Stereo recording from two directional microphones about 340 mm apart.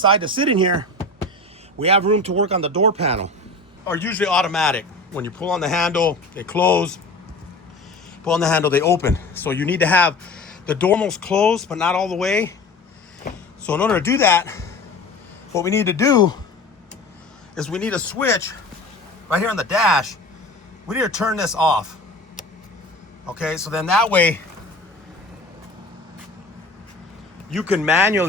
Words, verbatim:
Side to sit in here, we have room to work on the door panel. Are usually automatic. When you pull on the handle, they close. Pull on the handle, they open. So you need to have the door almost closed, but not all the way. So in order to do that, what we need to do is we need a switch right here on the dash. We need to turn this off. Okay, so then that way you can manually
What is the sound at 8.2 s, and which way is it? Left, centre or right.
A man's voice, centre.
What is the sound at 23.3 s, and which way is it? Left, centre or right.
Speech, centre.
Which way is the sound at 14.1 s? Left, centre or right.
Centre.